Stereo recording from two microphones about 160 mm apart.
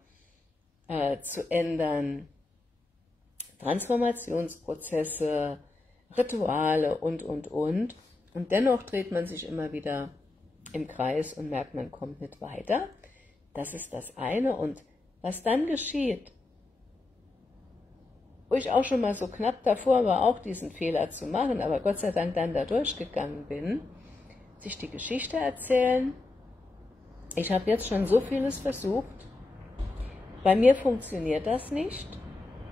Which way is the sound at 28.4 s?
15° left (ahead or behind).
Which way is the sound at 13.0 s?
10° right (ahead or behind).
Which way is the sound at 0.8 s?
10° right (ahead or behind).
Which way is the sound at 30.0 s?
10° right (ahead or behind).